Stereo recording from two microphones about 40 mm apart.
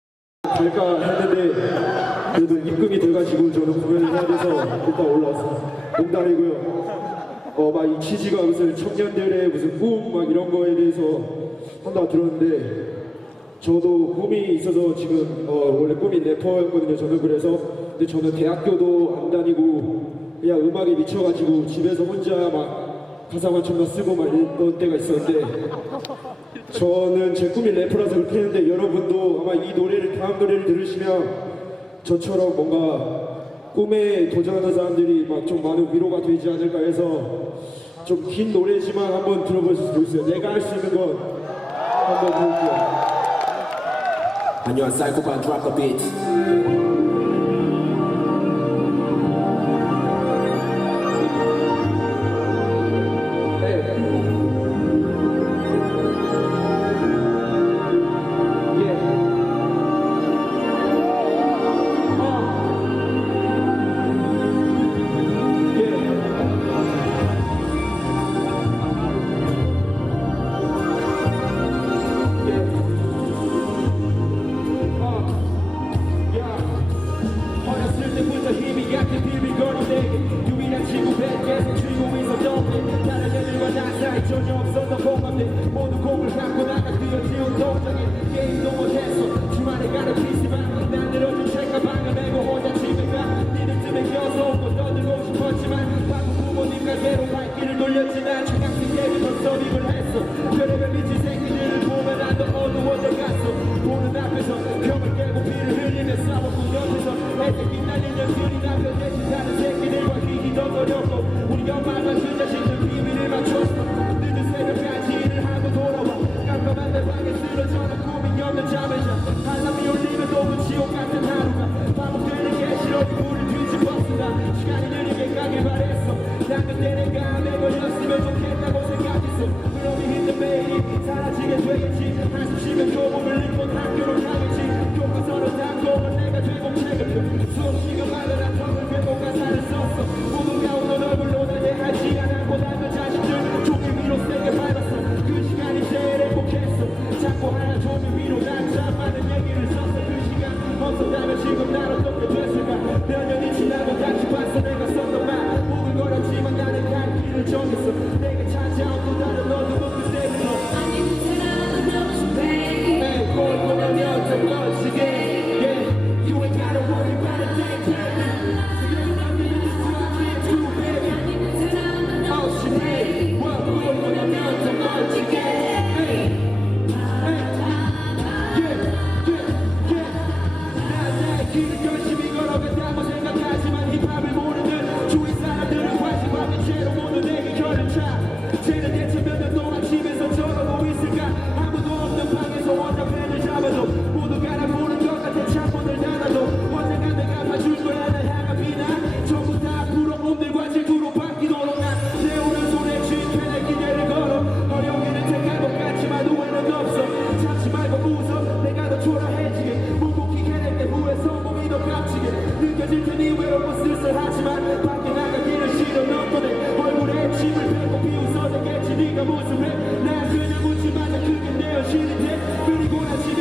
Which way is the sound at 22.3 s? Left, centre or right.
Centre.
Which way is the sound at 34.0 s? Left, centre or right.
Centre.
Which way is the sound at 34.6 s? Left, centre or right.
Centre.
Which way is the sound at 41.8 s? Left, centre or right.
Centre.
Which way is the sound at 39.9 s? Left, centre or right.
Centre.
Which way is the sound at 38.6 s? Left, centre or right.
Centre.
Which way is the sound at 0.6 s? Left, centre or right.
Centre.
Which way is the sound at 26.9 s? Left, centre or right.
Centre.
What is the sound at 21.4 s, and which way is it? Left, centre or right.
A man's voice, centre.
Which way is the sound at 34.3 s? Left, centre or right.
Centre.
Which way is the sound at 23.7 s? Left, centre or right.
Centre.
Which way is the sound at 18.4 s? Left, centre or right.
Centre.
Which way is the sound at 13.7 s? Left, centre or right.
Centre.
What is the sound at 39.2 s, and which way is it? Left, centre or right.
Speech, left.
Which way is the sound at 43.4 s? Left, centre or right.
Centre.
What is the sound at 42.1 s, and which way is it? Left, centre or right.
Speech, left.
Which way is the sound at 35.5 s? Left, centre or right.
Centre.